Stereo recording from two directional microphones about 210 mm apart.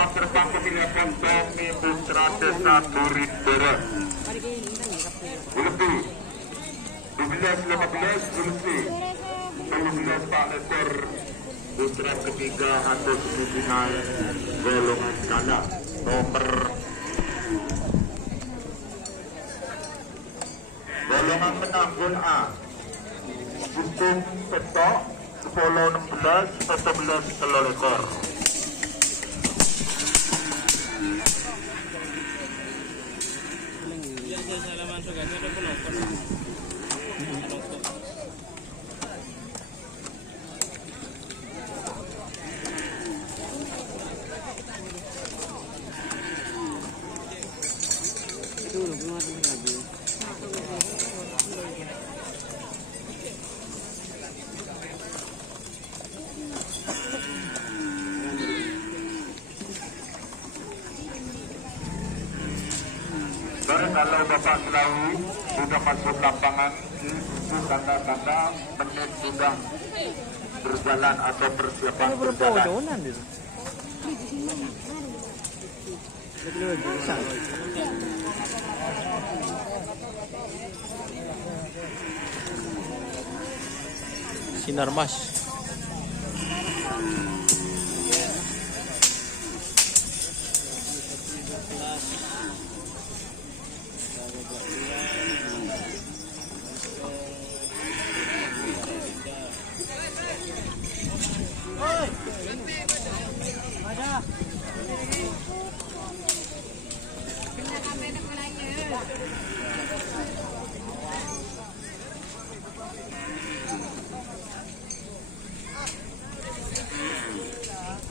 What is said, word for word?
bersama silakan Tommy Putra Desa Turin Barat. Lebih tujuh belas lima belas lebih sepuluh belas Pak Lekor putra ketiga atau semifinal golongan ganda nomor golongan menang gol A Guntung Petok sepuluh enam belas empat belas telur ekor. Kalau Bapak selalu sudah masuk lapangan, itu tanda-tanda menit sudah berjalan atau persiapan berjalan. Sinar Mas.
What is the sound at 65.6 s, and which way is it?
Speech, 50° right (ahead or behind).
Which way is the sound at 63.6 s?
50° right (ahead or behind).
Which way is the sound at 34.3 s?
30° right (ahead or behind).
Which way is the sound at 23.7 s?
35° left (ahead or behind).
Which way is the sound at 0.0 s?
55° right (ahead or behind).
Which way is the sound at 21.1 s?
40° left (ahead or behind).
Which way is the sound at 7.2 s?
50° right (ahead or behind).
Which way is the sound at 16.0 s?
35° left (ahead or behind).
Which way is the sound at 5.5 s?
50° right (ahead or behind).